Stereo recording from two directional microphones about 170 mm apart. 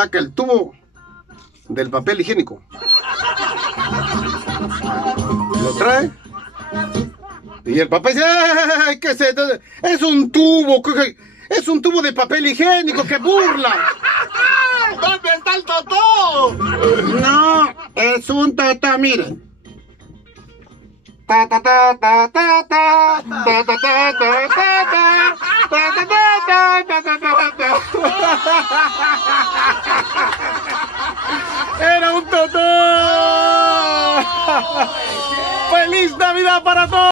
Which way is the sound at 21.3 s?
10° right (ahead or behind).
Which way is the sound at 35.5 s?
10° right (ahead or behind).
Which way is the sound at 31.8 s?
10° right (ahead or behind).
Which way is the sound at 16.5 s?
25° right (ahead or behind).